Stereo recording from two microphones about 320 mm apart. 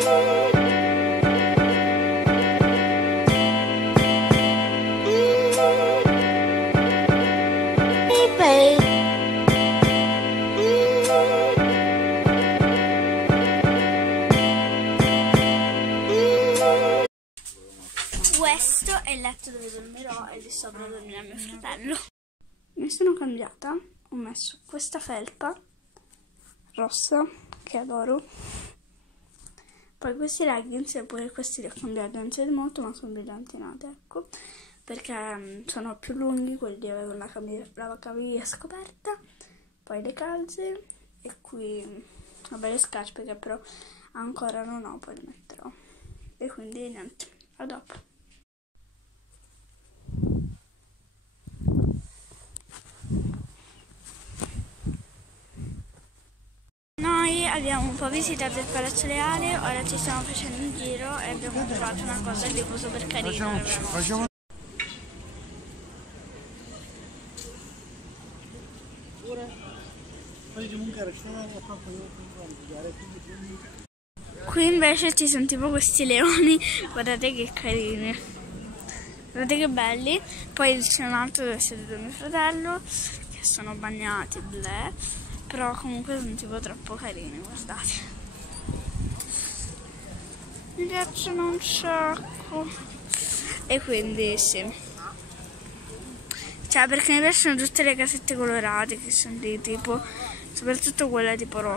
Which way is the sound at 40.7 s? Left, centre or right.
Left.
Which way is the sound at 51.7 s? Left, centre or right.
Left.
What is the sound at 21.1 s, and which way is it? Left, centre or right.
Speech, centre.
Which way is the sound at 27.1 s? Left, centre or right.
Left.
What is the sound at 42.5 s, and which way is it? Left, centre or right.
Speech, left.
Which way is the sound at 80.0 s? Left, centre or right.
Centre.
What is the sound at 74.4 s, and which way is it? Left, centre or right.
A woman's voice, centre.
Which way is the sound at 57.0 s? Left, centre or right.
Centre.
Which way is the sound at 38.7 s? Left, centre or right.
Centre.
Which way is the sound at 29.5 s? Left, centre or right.
Centre.